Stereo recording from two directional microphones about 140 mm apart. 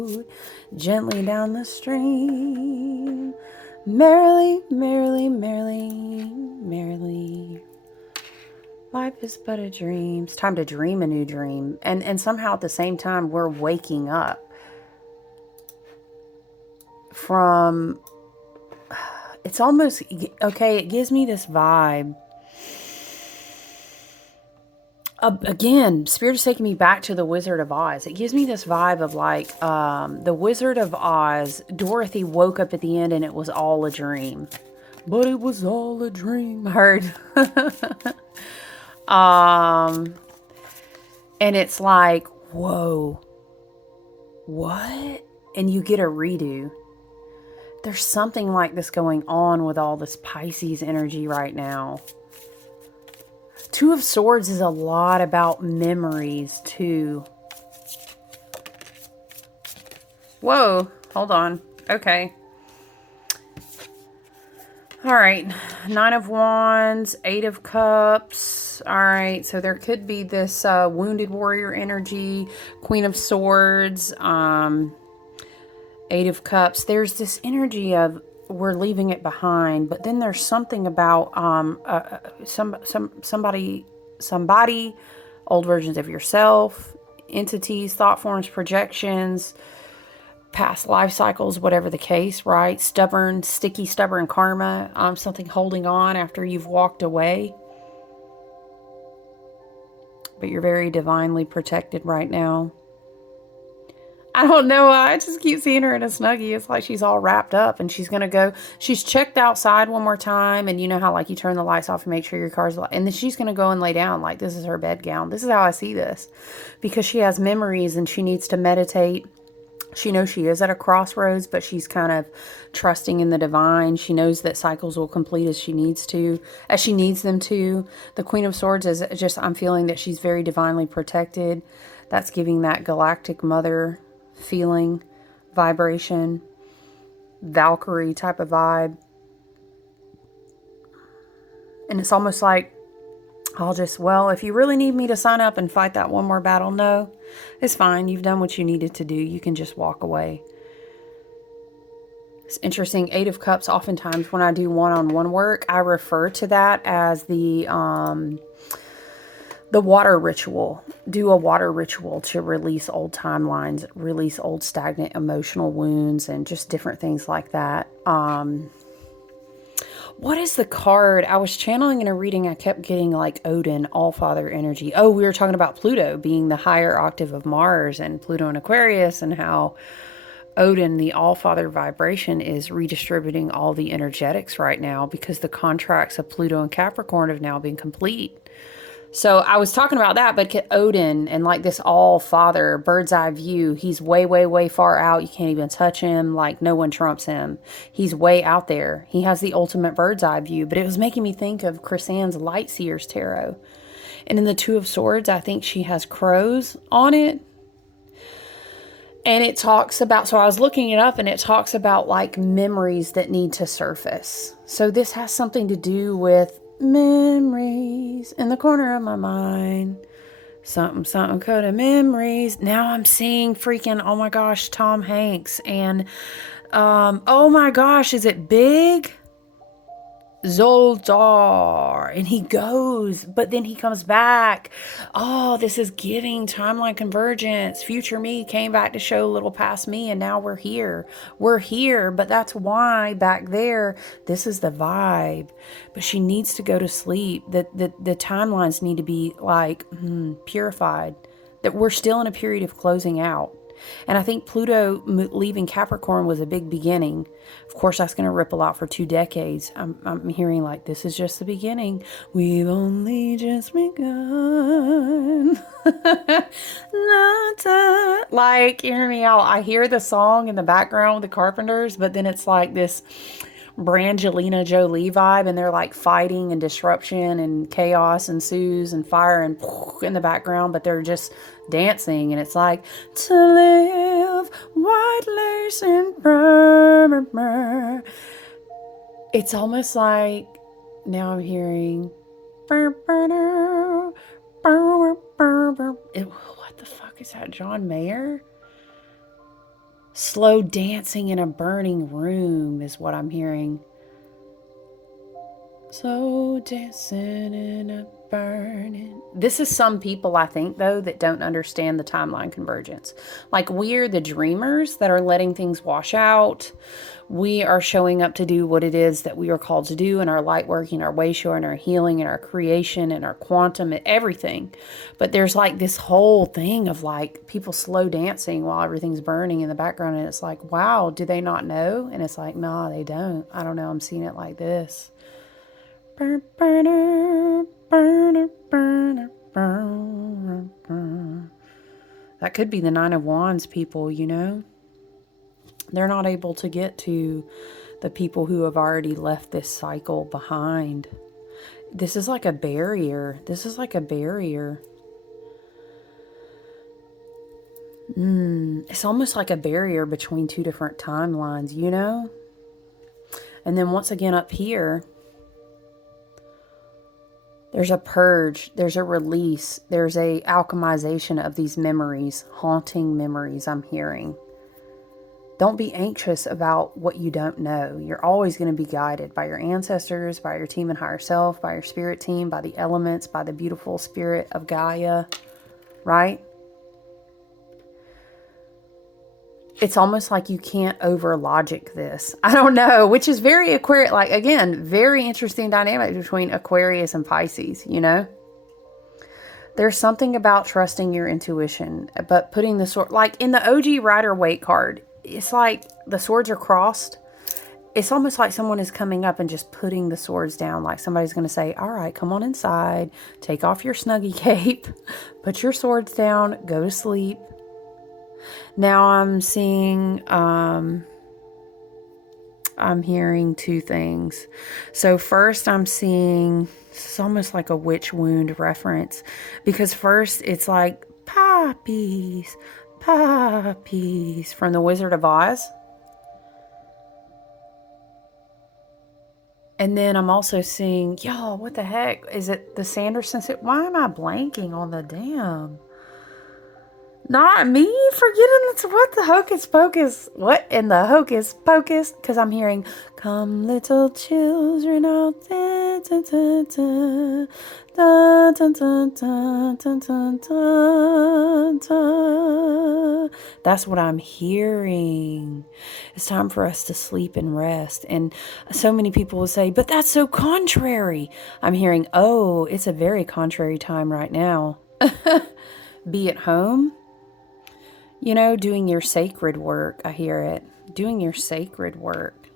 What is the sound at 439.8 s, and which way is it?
A woman's voice, 60° left (ahead or behind).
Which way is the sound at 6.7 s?
45° left (ahead or behind).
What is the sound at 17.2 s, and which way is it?
Speech, 20° left (ahead or behind).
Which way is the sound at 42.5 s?
35° left (ahead or behind).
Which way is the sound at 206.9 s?
45° left (ahead or behind).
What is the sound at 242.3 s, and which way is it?
Speech, 15° left (ahead or behind).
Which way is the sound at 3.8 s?
30° left (ahead or behind).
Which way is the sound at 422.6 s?
75° left (ahead or behind).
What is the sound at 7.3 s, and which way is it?
Speech, 25° left (ahead or behind).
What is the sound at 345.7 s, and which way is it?
Speech, 50° left (ahead or behind).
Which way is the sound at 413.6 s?
40° left (ahead or behind).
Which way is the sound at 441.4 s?
20° left (ahead or behind).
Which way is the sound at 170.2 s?
40° left (ahead or behind).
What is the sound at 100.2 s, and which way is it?
Speech, 40° left (ahead or behind).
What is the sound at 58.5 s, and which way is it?
Music, centre (ahead or behind).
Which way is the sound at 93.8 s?
10° left (ahead or behind).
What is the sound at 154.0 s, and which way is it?
Speech, 20° left (ahead or behind).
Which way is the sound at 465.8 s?
45° left (ahead or behind).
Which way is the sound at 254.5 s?
40° left (ahead or behind).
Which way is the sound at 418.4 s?
30° left (ahead or behind).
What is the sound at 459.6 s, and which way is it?
Music, 30° left (ahead or behind).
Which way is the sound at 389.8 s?
20° left (ahead or behind).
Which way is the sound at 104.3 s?
35° left (ahead or behind).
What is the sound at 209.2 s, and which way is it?
A woman's voice, 40° left (ahead or behind).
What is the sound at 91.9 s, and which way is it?
Speech, 35° left (ahead or behind).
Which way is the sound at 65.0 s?
15° left (ahead or behind).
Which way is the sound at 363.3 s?
20° left (ahead or behind).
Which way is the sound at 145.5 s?
50° left (ahead or behind).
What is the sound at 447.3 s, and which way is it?
A woman's voice, 35° left (ahead or behind).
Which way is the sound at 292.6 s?
35° left (ahead or behind).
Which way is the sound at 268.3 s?
35° left (ahead or behind).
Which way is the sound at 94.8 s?
45° left (ahead or behind).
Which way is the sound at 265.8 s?
50° left (ahead or behind).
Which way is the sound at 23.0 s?
65° left (ahead or behind).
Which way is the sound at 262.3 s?
45° left (ahead or behind).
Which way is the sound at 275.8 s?
20° left (ahead or behind).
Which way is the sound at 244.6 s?
45° left (ahead or behind).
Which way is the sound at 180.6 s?
75° left (ahead or behind).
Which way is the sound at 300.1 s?
55° left (ahead or behind).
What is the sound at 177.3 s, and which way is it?
Speech, 70° left (ahead or behind).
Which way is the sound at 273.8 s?
50° left (ahead or behind).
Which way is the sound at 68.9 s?
10° left (ahead or behind).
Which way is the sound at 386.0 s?
15° left (ahead or behind).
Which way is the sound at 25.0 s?
50° left (ahead or behind).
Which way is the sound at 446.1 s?
35° left (ahead or behind).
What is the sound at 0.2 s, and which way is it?
Speech, 25° left (ahead or behind).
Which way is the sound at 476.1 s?
30° left (ahead or behind).